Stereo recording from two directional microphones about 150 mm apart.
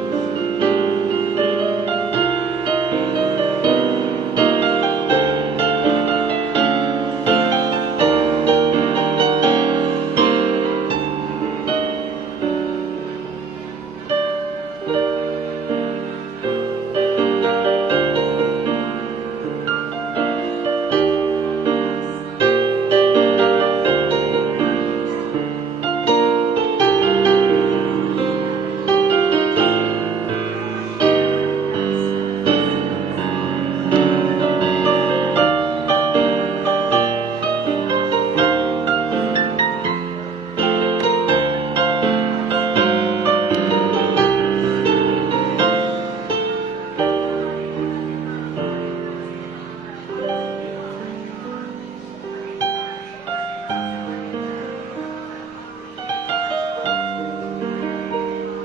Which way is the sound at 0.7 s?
35° right (ahead or behind).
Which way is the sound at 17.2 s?
35° right (ahead or behind).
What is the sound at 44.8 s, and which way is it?
Music, 35° right (ahead or behind).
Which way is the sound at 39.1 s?
30° right (ahead or behind).